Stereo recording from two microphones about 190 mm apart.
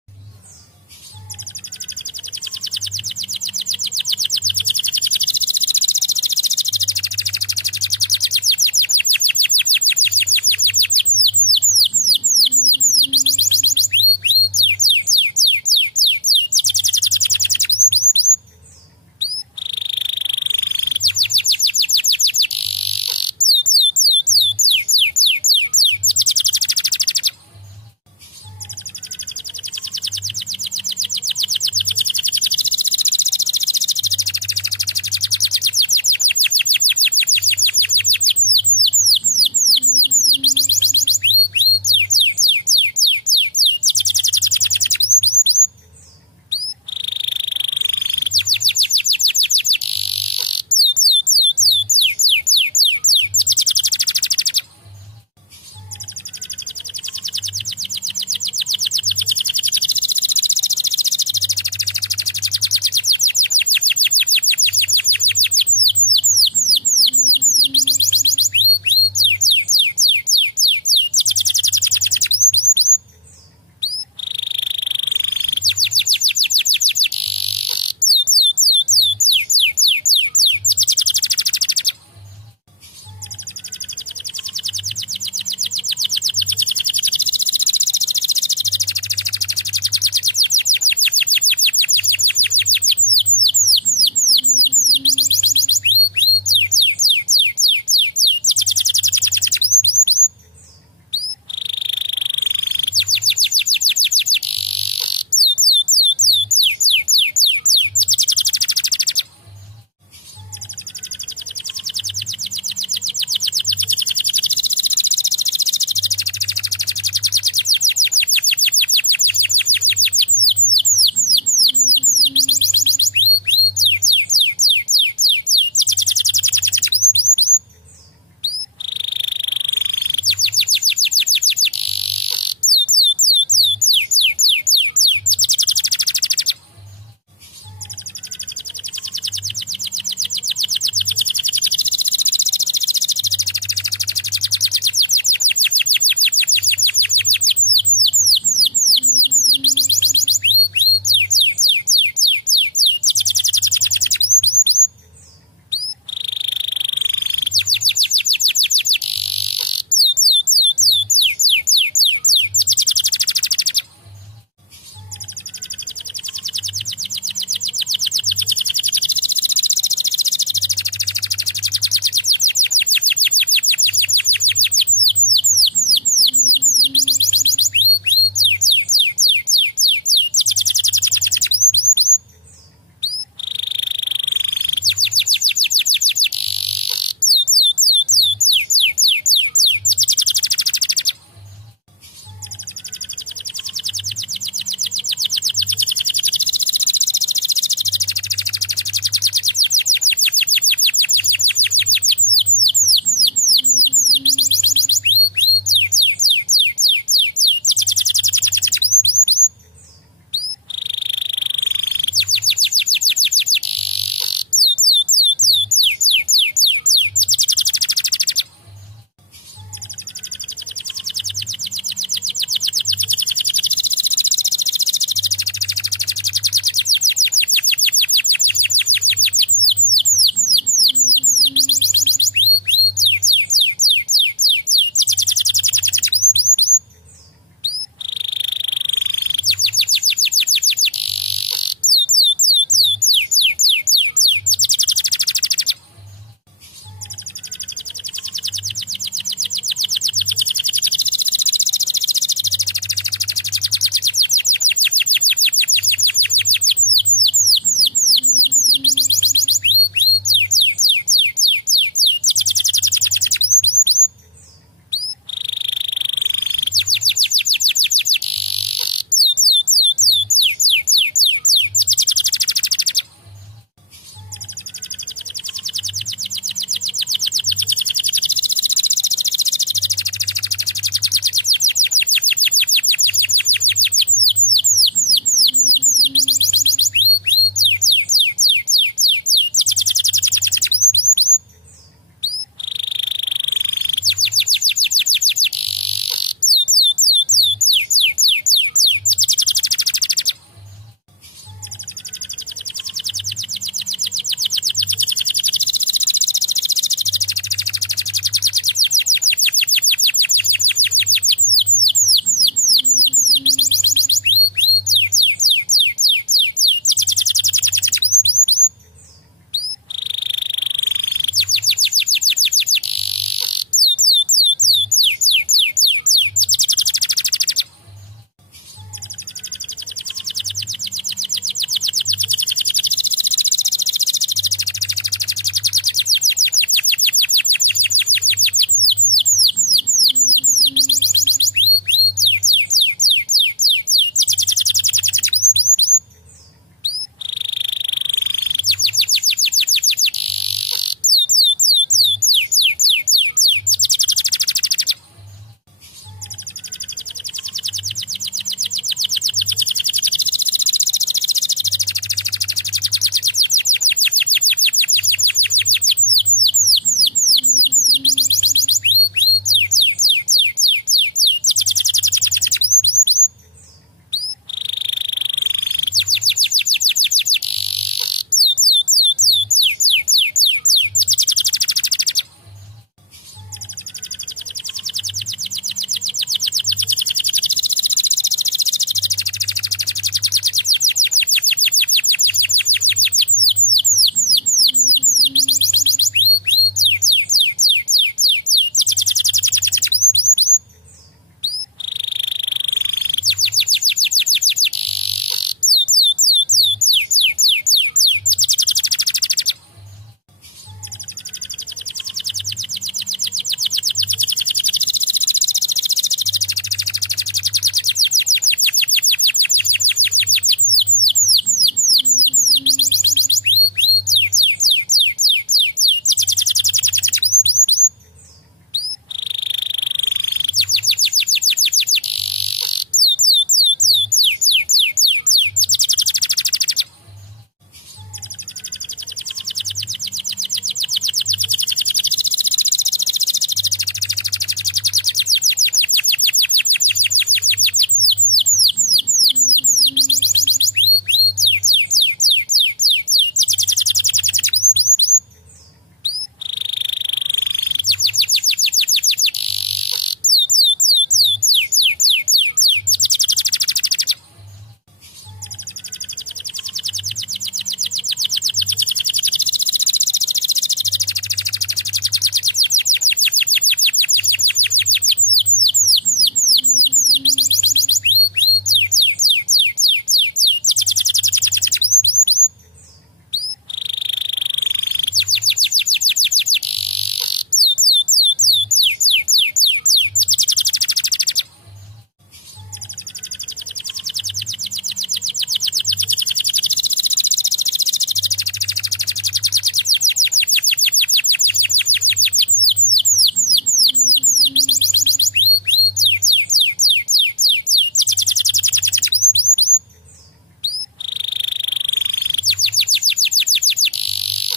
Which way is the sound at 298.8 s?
25° left (ahead or behind).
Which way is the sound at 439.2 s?
Centre (ahead or behind).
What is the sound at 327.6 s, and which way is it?
Bird, 25° left (ahead or behind).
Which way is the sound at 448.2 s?
Centre (ahead or behind).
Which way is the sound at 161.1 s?
30° left (ahead or behind).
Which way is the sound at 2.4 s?
5° left (ahead or behind).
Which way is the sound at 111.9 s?
Centre (ahead or behind).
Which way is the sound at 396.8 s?
20° left (ahead or behind).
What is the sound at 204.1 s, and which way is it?
Chirp tone, 20° left (ahead or behind).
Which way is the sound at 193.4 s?
5° left (ahead or behind).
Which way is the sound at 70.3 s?
20° left (ahead or behind).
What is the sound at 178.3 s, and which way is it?
Music, 20° left (ahead or behind).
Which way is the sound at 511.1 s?
25° left (ahead or behind).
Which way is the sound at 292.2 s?
25° left (ahead or behind).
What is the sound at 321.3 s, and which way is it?
Chirp, 30° left (ahead or behind).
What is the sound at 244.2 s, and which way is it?
Bird, 25° left (ahead or behind).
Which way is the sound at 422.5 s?
20° left (ahead or behind).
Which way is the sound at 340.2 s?
15° left (ahead or behind).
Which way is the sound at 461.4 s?
30° left (ahead or behind).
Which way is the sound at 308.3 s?
20° left (ahead or behind).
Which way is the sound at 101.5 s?
25° left (ahead or behind).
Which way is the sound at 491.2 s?
25° left (ahead or behind).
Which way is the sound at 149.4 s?
20° left (ahead or behind).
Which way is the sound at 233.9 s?
20° left (ahead or behind).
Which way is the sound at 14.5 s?
20° left (ahead or behind).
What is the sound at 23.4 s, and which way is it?
Music, 25° left (ahead or behind).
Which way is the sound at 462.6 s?
25° left (ahead or behind).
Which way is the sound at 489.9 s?
25° left (ahead or behind).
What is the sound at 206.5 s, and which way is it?
Music, 20° left (ahead or behind).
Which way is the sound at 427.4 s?
10° left (ahead or behind).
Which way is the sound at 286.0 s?
20° left (ahead or behind).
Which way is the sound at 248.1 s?
Centre (ahead or behind).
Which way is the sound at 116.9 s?
20° left (ahead or behind).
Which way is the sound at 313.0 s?
15° left (ahead or behind).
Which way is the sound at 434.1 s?
30° left (ahead or behind).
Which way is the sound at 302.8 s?
Centre (ahead or behind).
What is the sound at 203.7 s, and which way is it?
Bird, 15° left (ahead or behind).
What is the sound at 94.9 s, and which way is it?
Music, 20° left (ahead or behind).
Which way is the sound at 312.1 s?
Centre (ahead or behind).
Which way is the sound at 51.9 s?
30° left (ahead or behind).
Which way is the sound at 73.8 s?
25° left (ahead or behind).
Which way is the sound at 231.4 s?
20° left (ahead or behind).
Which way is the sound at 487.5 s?
25° left (ahead or behind).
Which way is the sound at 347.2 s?
25° left (ahead or behind).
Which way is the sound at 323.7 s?
25° left (ahead or behind).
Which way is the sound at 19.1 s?
25° left (ahead or behind).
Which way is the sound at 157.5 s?
25° left (ahead or behind).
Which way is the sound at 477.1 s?
20° left (ahead or behind).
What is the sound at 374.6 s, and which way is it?
Frog, 25° left (ahead or behind).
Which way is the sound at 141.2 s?
10° left (ahead or behind).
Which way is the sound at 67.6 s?
20° left (ahead or behind).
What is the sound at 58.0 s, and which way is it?
Bird, centre (ahead or behind).